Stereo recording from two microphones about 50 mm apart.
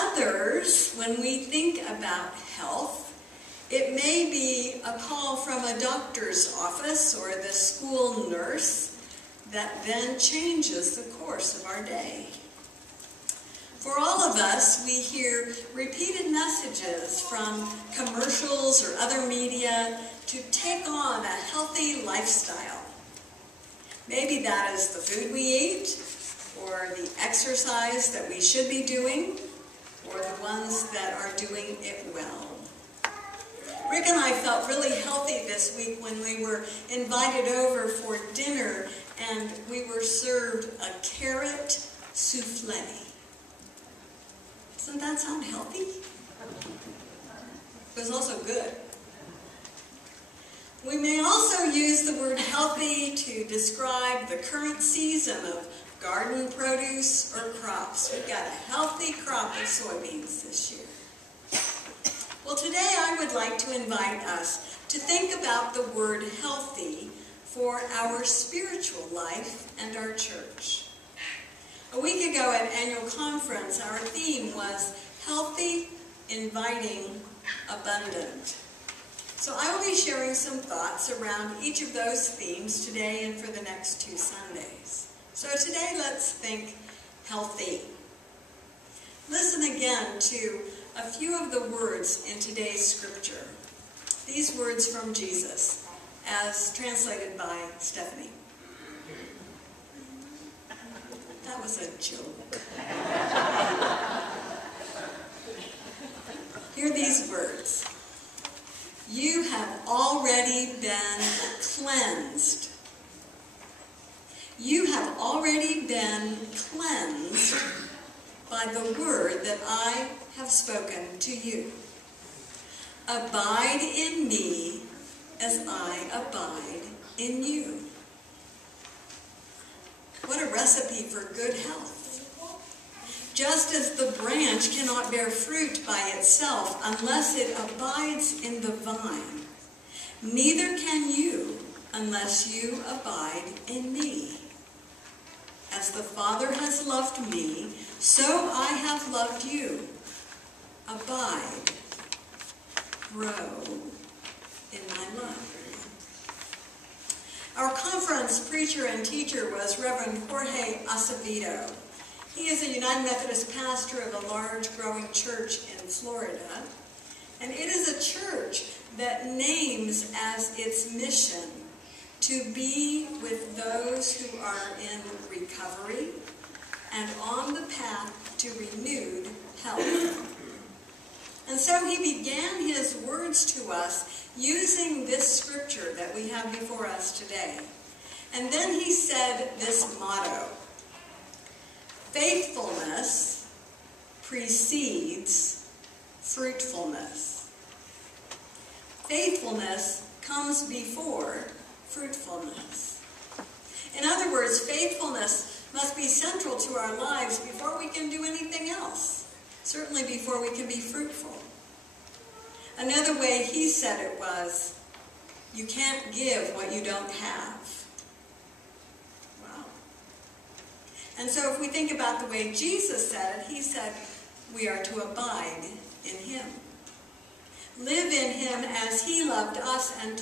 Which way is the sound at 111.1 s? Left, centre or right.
Right.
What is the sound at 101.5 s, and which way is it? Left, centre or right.
Speech, centre.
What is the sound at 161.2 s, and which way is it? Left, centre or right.
A woman's voice, centre.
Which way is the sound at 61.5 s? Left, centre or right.
Right.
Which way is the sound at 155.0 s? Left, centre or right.
Centre.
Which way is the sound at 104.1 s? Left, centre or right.
Centre.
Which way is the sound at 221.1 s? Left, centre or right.
Centre.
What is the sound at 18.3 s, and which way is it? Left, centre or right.
A woman's voice, centre.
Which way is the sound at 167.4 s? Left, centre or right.
Centre.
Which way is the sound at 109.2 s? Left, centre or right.
Centre.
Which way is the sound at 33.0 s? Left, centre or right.
Right.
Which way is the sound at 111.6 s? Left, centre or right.
Centre.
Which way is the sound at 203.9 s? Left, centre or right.
Centre.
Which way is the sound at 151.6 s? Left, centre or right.
Right.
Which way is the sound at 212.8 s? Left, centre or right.
Centre.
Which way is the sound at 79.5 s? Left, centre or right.
Centre.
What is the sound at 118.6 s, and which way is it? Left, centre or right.
A woman's voice, centre.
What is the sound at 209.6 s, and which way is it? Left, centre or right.
A woman's voice, centre.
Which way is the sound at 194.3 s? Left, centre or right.
Centre.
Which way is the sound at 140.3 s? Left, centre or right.
Centre.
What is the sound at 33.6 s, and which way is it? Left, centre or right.
A woman's voice, centre.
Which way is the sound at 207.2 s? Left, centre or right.
Centre.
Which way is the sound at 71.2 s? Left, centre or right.
Centre.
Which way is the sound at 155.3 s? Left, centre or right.
Right.